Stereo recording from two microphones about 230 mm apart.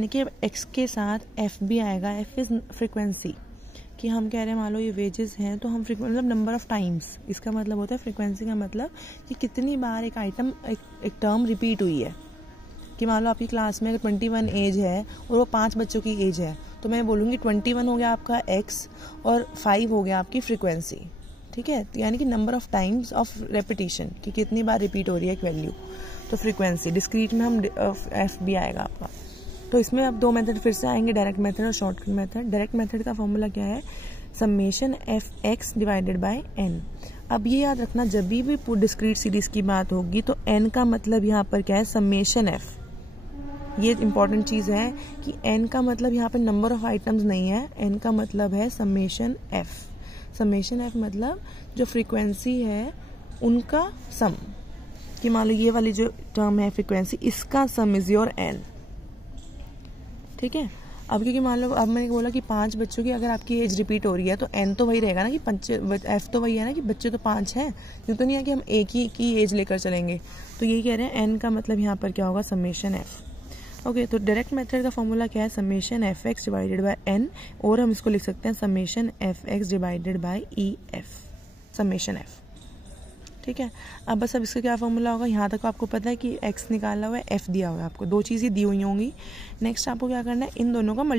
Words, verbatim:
कि एक्स के साथ एफ भी आएगा। एफ इज़ फ्रिक्वेंसी, कि हम कह रहे हैं मान लो ये वेजेस हैं तो हम मतलब नंबर ऑफ टाइम्स, इसका मतलब होता है फ्रिक्वेंसी का मतलब कि कितनी बार एक आइटम एक, एक टर्म रिपीट हुई है। कि मान लो आपकी क्लास में अगर ट्वेंटी वन एज है और वो पांच बच्चों की एज है तो मैं बोलूँगी ट्वेंटी वन हो गया आपका एक्स और फाइव हो गया आपकी फ्रिक्वेंसी, ठीक है। यानी कि number of times of repetition, कि कितनी बार रिपीट हो रही है एक वैल्यू, तो फ्रिक्वेंसी। डिस्क्रीट में हम एफ भी आएगा आपका। तो इसमें अब दो मेथड फिर से आएंगे, डायरेक्ट मेथड और शॉर्टकट मेथड। डायरेक्ट मेथड का फॉर्मूला क्या है, summation F x divided by N. अब ये याद रखना जब भी भी डिस्क्रीट सीरीज की बात होगी तो एन का मतलब यहाँ पर क्या है, समेशन एफ। ये इंपॉर्टेंट चीज है कि एन का मतलब यहाँ पर नंबर ऑफ आइटम्स नहीं है, एन का मतलब है समेशन एफ। समेशन एफ मतलब जो फ्रीक्वेंसी है उनका सम, कि मान लो ये वाली जो टर्म है फ्रीक्वेंसी, इसका सम इज योर एन, ठीक है। अब क्योंकि मान लो अब मैंने बोला कि पांच बच्चों की अगर आपकी एज रिपीट हो रही है तो एन तो वही रहेगा ना, कि पंच एफ तो वही है ना कि बच्चे तो पांच हैं, ये तो नहीं है कि हम एक ही की एज लेकर चलेंगे। तो यही कह रहे हैं एन का मतलब यहाँ पर क्या होगा, समेशन एफ। ओके, तो डायरेक्ट मेथड का फॉर्मूला क्या है, summation F x divided by N, और हम इसको लिख सकते हैं summation F x divided by E F, summation F, ठीक है। अब बस अब इसका क्या फॉर्मूला होगा, यहाँ तक आपको पता है कि एक्स निकाला हुआ है, एफ दिया हुआ है आपको, दो चीज़ें दी हुई होंगी। नेक्स्ट आपको क्या करना है, इन दोनों का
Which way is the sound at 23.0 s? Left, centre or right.
Centre.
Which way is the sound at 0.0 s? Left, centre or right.
Centre.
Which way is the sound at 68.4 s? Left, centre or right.
Centre.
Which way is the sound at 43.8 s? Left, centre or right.
Centre.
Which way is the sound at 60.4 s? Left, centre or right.
Centre.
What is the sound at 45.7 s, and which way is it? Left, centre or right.
A woman's voice, centre.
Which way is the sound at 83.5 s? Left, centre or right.
Centre.